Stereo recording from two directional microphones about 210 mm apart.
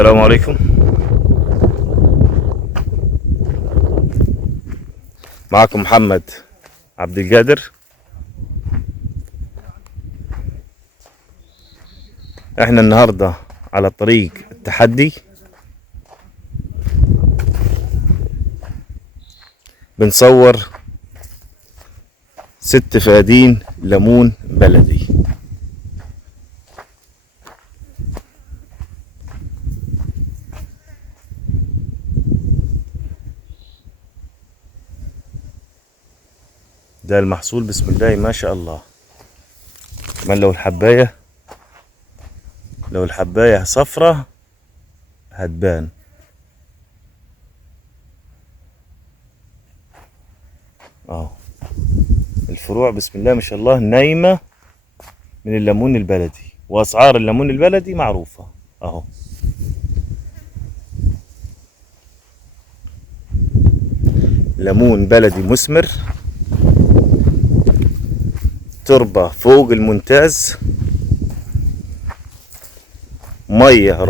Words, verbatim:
আসসালামু আলাইকুম। معكم محمد عبد القادر. احنا النهاردة على طريق التحدي، بنصور ست فدادين ليمون بلدي. ده المحصول بسم الله ما شاء الله. كمان لو الحباية لو الحباية صفرة هتبان. اه الفروع بسم الله ما شاء الله نايمة من الليمون البلدي، واسعار الليمون البلدي معروفة اهو. ليمون بلدي مثمر، تربة فوق الممتاز، مية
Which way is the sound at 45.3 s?
Centre (ahead or behind).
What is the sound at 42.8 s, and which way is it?
Speech, centre (ahead or behind).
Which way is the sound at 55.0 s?
Centre (ahead or behind).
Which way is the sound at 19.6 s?
20° left (ahead or behind).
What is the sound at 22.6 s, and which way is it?
Speech, 15° left (ahead or behind).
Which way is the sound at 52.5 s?
15° left (ahead or behind).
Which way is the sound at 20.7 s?
Centre (ahead or behind).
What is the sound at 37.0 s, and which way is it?
Speech, 5° left (ahead or behind).